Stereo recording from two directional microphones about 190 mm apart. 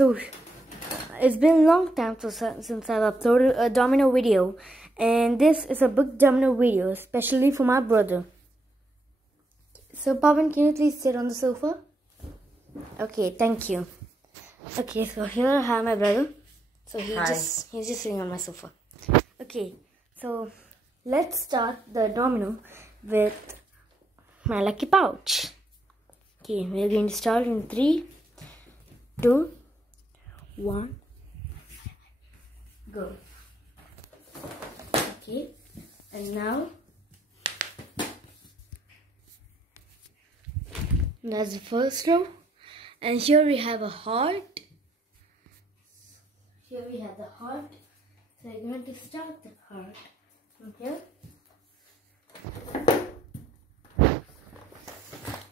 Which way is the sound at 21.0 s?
15° right (ahead or behind).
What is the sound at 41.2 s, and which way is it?
Speech, 20° right (ahead or behind).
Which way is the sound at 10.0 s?
5° right (ahead or behind).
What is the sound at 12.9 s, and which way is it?
A woman's voice, 15° right (ahead or behind).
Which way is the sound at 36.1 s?
60° left (ahead or behind).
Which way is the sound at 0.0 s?
5° right (ahead or behind).